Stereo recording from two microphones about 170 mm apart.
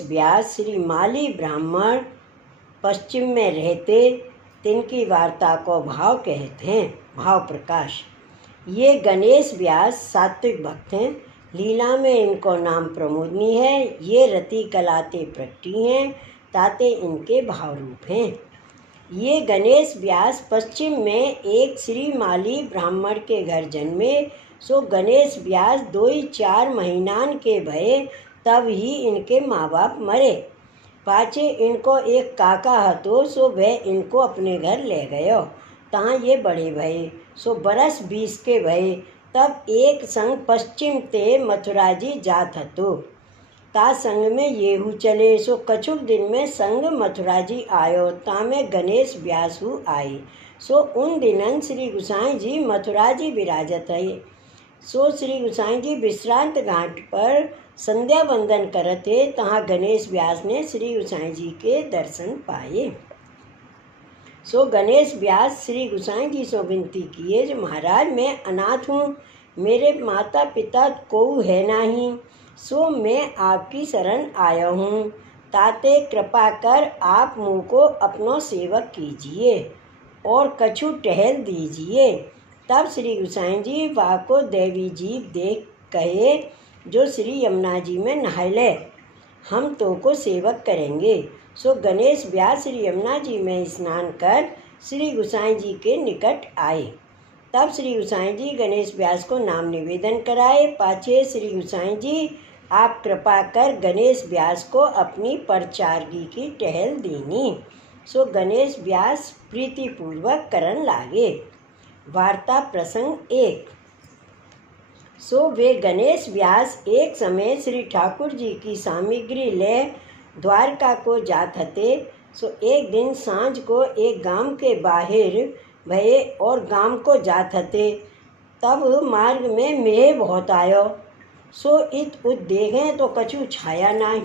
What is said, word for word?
व्यास श्री माली ब्राह्मण पश्चिम में रहते, तिनकी वार्ता को भाव कहते हैं, भाव प्रकाश। ये गणेश व्यास सात्विक भक्त हैं, लीला में इनको नाम प्रमोदनी है। ये रति कलाते प्रकटी हैं, ताते इनके भाव रूप हैं। ये गणेश व्यास पश्चिम में एक श्री माली ब्राह्मण के घर जन्मे, सो गणेश व्यास दो ही चार महीनान के भये, तब ही इनके माँ बाप मरे। पाचे इनको एक काका हतो, सो वह इनको अपने घर ले गयो। तहाँ ये बड़े भये, सो बरस बीस के भये, तब एक संग पश्चिम ते मथुरा जी जात हतो। ता संग में येहू चले, सो कछुक दिन में संग मथुरा जी आयो। ता में गणेश व्यासु आई, सो उन दिनन श्री गुसाई जी मथुरा जी विराजत है। सो श्री गुसाई जी विश्रांत घाट पर संध्या वंदन करते, तहाँ गणेश व्यास ने श्री गुसाई जी के दर्शन पाए। सो गणेश व्यास श्री गुसाई जी से विनती किए, जो महाराज मैं अनाथ हूँ, मेरे माता पिता को है नहीं, सो मैं आपकी शरण आया हूँ। ताते कृपा कर आप मुँह को अपनो सेवक कीजिए और कछु टहल दीजिए। तब श्री गुसाई जी वाह को देवी जी देख कहे, जो श्री यमुना जी में नहाय ले, हम तो को सेवक करेंगे। सो गणेश व्यास श्री यमुना जी में स्नान कर श्री गुसाई जी के निकट आए। तब श्री गुसाई जी गणेश व्यास को नाम निवेदन कराए। पाछे श्री गुसाई जी आप कृपा कर गणेश व्यास को अपनी परचारगी की टहल दीनी। सो गणेश व्यास प्रीतिपूर्वक करन लागे। वार्ता प्रसंग एक। सो वे गणेश व्यास एक समय श्री ठाकुर जी की सामग्री ले द्वारका को जात हते। सो एक दिन सांझ को एक गांव के बाहर भये और गांव को जात हते। तब मार्ग में मेह बहुत आयो। सो इत उत देखें तो कछु छाया नहीं।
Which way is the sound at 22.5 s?
30° right (ahead or behind).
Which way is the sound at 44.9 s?
30° right (ahead or behind).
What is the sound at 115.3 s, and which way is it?
Speech, 35° right (ahead or behind).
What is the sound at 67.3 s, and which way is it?
Speech, 30° right (ahead or behind).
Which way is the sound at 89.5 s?
30° right (ahead or behind).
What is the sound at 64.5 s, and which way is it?
Speech, 30° right (ahead or behind).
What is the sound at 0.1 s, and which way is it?
A woman's voice, 30° right (ahead or behind).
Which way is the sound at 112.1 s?
35° right (ahead or behind).